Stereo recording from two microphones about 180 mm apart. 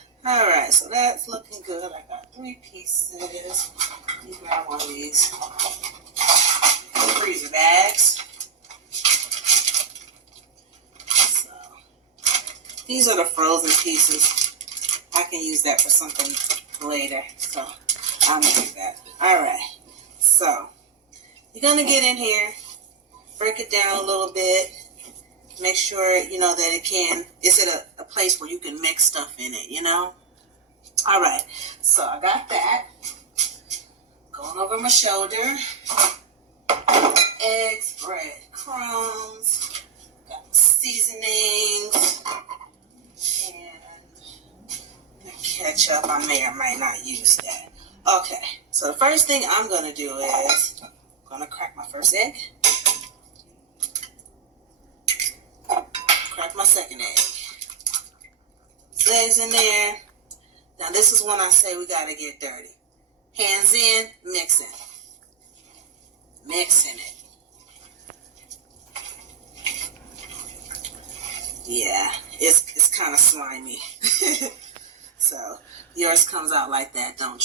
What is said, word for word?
All right, so that's looking good. I got three pieces. Let me grab one of these freezer bags. So these are the frozen pieces. I can use that for something later, so I'm gonna do that. All right, so you're gonna get in here, break it down a little bit. Make sure, you know, that it can, it's at a, a place where you can mix stuff in it, you know? All right, so I got that. Going over my shoulder. Eggs, bread, crumbs. Got seasonings. And ketchup. I may or might not use that. Okay, so the first thing I'm going to do is, I'm going to crack my first egg. Crack my second egg. Eggs in there. Now this is when I say we gotta get dirty. Hands in, mixing. Mixing it. Yeah, it's it's kind of slimy. So yours comes out like that, don't you?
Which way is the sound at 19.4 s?
35° right (ahead or behind).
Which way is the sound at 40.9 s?
40° right (ahead or behind).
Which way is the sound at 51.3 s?
40° right (ahead or behind).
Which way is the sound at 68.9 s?
40° right (ahead or behind).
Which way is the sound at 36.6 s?
35° right (ahead or behind).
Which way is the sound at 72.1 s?
40° right (ahead or behind).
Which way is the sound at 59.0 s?
40° right (ahead or behind).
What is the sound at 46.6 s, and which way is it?
A woman's voice, 40° right (ahead or behind).